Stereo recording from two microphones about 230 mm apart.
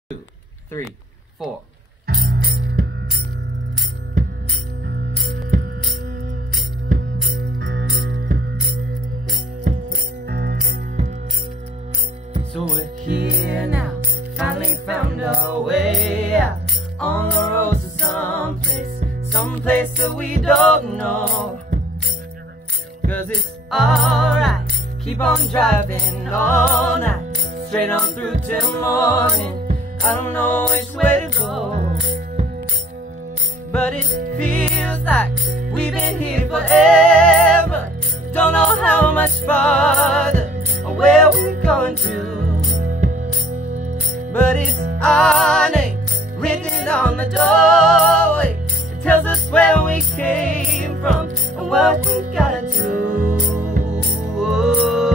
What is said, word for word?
Two, three, four. So we're here now, finally found our way out on the road to someplace, someplace that we don't know. Cause it's alright, keep on driving all night, straight on through till morning. I don't know which way to go, but it feels like we've been here forever. Don't know how much farther or where we're going to, but it's our name written on the doorway. It tells us where we came from and what we gotta do.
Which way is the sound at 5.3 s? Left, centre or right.
Right.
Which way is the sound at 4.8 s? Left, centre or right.
Right.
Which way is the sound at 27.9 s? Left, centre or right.
Centre.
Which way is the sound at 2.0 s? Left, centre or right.
Right.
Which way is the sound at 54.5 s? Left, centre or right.
Centre.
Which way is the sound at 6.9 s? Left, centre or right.
Right.